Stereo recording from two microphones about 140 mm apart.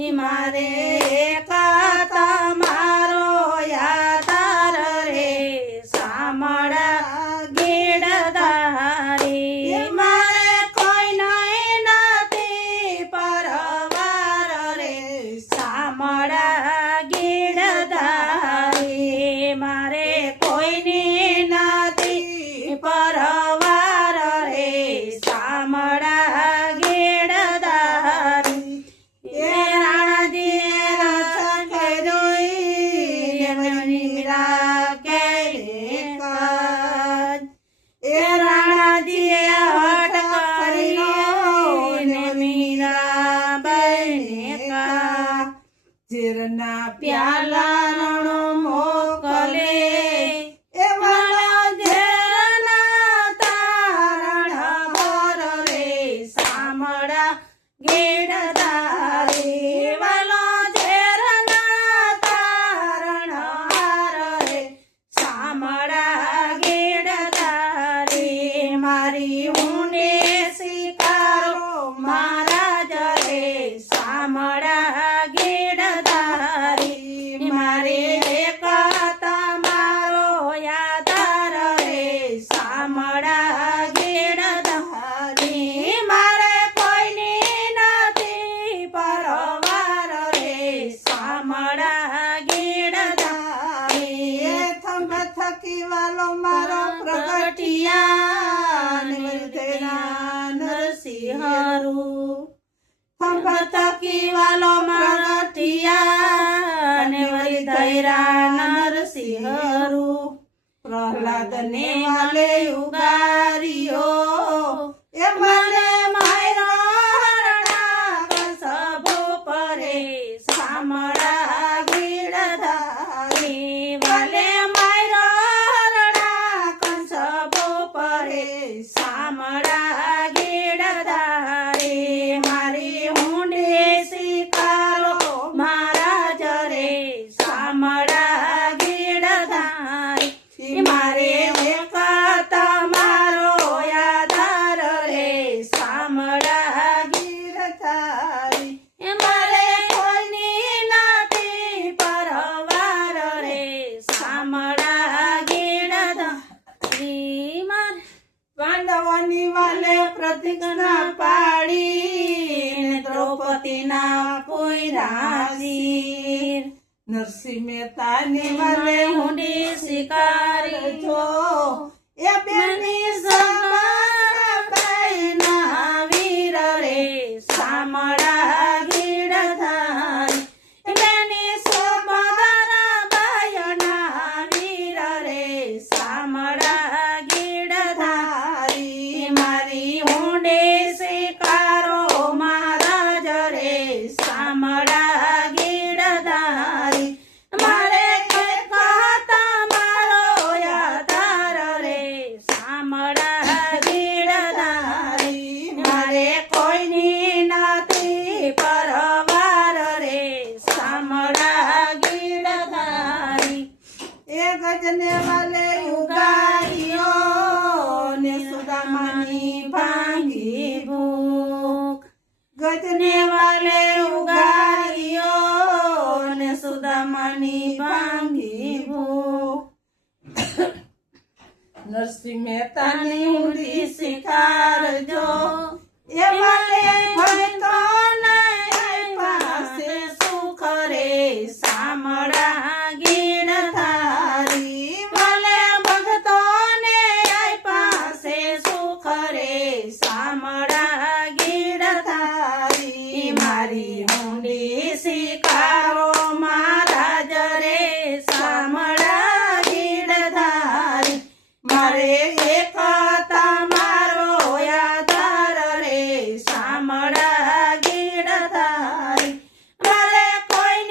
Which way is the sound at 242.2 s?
10° right (ahead or behind).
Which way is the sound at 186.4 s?
15° right (ahead or behind).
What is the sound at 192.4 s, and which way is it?
Hands, 10° right (ahead or behind).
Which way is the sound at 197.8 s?
15° right (ahead or behind).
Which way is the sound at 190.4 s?
15° right (ahead or behind).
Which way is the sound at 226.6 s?
15° right (ahead or behind).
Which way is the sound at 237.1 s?
25° left (ahead or behind).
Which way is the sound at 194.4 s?
15° right (ahead or behind).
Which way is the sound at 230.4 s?
25° left (ahead or behind).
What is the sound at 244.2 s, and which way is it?
Hands, 25° left (ahead or behind).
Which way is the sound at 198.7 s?
15° right (ahead or behind).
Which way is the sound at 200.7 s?
15° right (ahead or behind).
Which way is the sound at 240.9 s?
25° left (ahead or behind).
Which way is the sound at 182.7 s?
15° right (ahead or behind).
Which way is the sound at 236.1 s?
20° left (ahead or behind).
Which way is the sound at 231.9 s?
30° left (ahead or behind).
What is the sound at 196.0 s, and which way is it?
Singing, 10° right (ahead or behind).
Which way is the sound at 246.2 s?
10° right (ahead or behind).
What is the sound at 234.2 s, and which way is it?
Speech, 25° left (ahead or behind).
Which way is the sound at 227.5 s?
15° right (ahead or behind).